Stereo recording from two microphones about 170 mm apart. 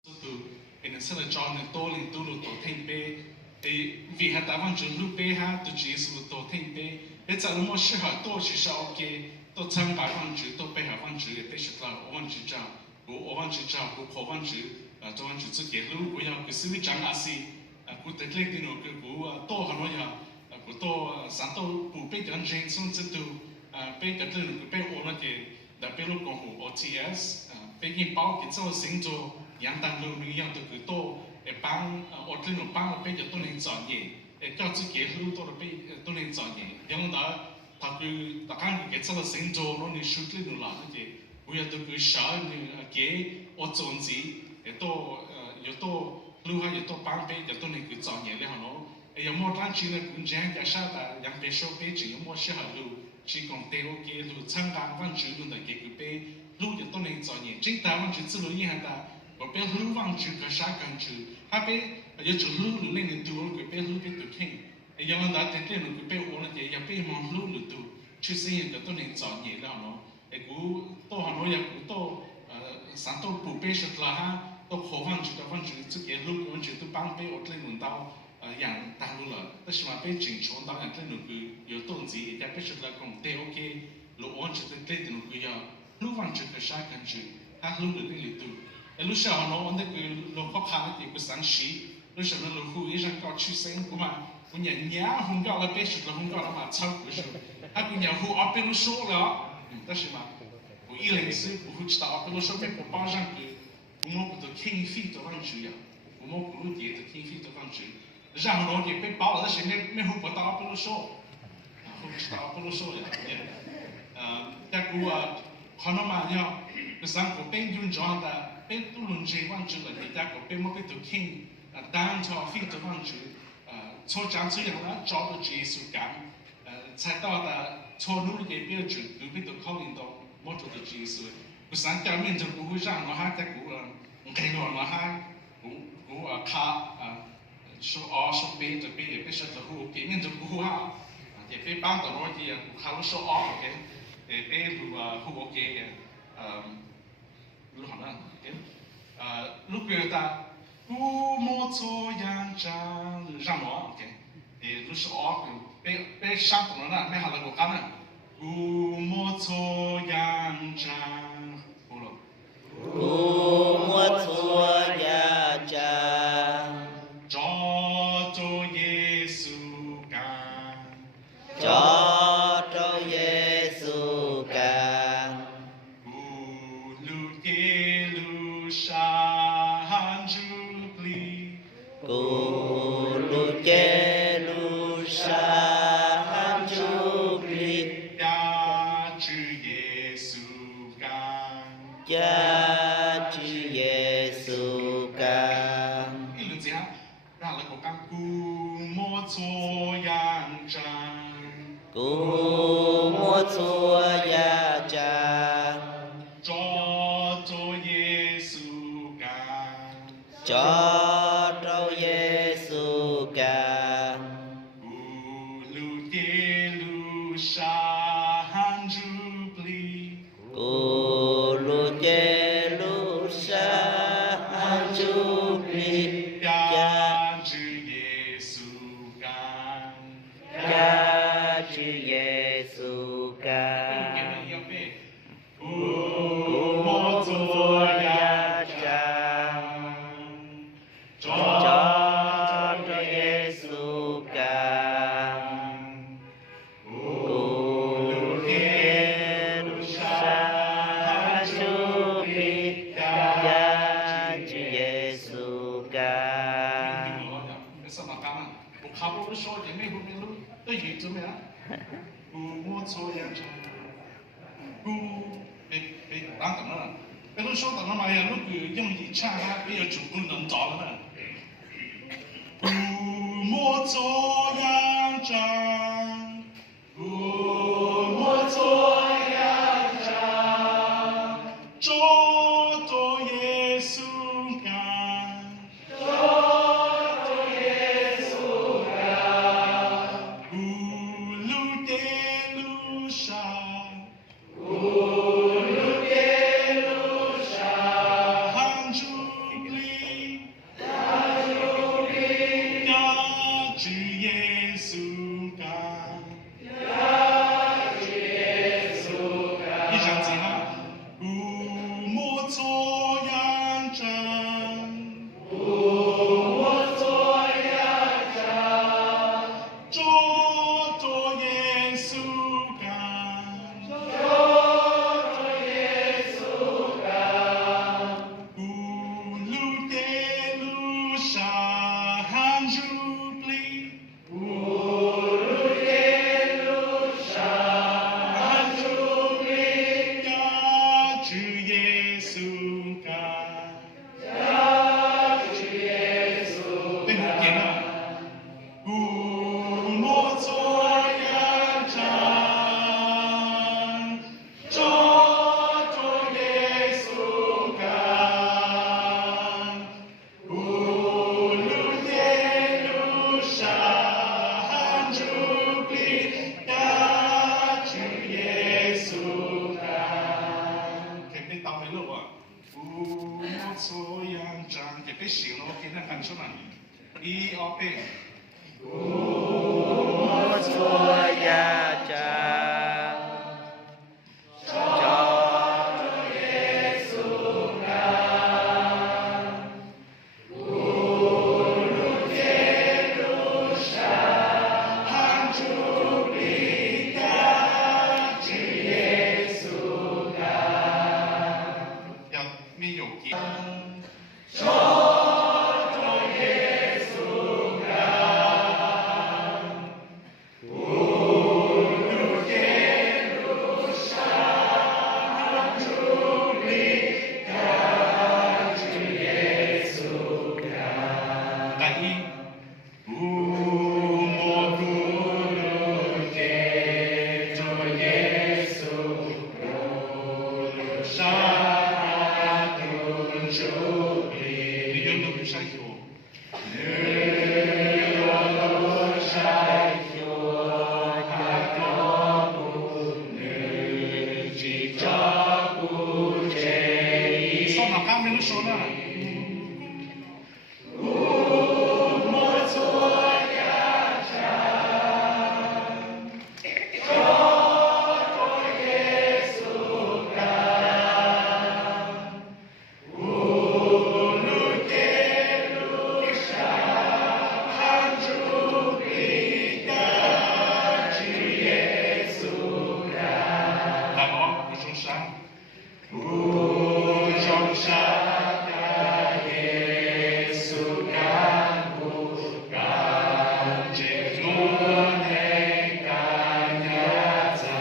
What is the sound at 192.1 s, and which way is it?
Mantra, 45° left (ahead or behind).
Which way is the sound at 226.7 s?
40° left (ahead or behind).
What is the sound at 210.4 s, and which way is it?
Mantra, 45° left (ahead or behind).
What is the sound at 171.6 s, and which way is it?
Mantra, 45° left (ahead or behind).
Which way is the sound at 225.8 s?
40° left (ahead or behind).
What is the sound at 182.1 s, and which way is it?
Mantra, 45° left (ahead or behind).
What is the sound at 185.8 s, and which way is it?
Mantra, 45° left (ahead or behind).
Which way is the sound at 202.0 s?
40° left (ahead or behind).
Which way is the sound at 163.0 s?
50° left (ahead or behind).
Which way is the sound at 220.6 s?
40° left (ahead or behind).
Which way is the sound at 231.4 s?
15° left (ahead or behind).